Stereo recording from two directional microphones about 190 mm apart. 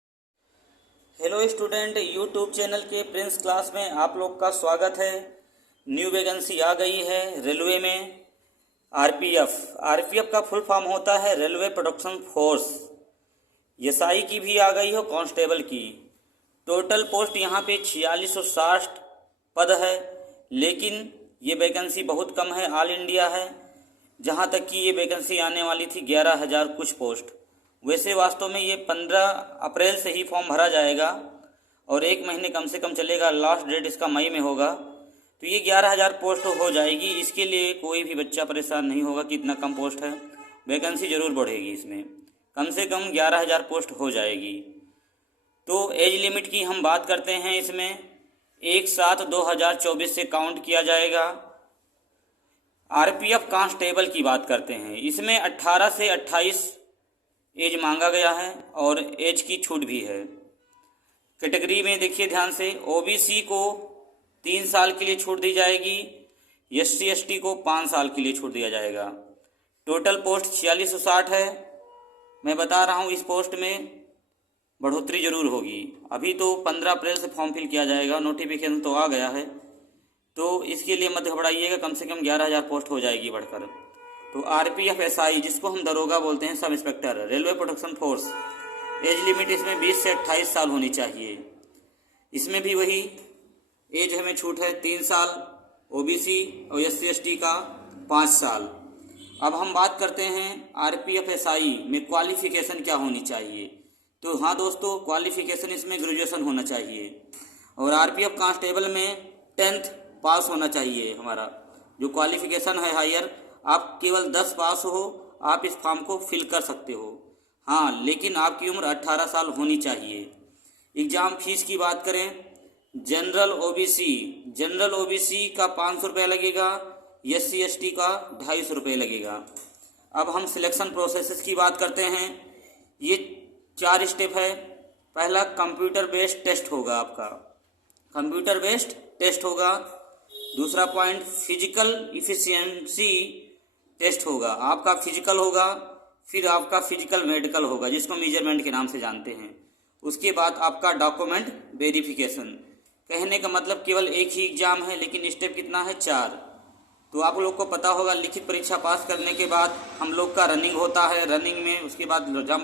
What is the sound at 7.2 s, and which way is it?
A man's voice, 10° right (ahead or behind).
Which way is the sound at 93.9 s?
20° right (ahead or behind).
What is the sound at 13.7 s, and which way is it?
A man's voice, 10° right (ahead or behind).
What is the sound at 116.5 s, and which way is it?
A man's voice, 15° right (ahead or behind).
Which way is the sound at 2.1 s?
Centre (ahead or behind).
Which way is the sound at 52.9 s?
10° right (ahead or behind).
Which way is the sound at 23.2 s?
10° right (ahead or behind).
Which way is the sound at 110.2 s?
20° right (ahead or behind).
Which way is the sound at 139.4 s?
15° right (ahead or behind).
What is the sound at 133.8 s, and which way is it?
A man's voice, 15° right (ahead or behind).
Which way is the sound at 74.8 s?
10° right (ahead or behind).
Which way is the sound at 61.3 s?
10° right (ahead or behind).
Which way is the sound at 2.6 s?
20° right (ahead or behind).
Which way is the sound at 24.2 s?
10° right (ahead or behind).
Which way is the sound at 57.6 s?
5° right (ahead or behind).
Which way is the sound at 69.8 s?
5° right (ahead or behind).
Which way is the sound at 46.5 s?
5° right (ahead or behind).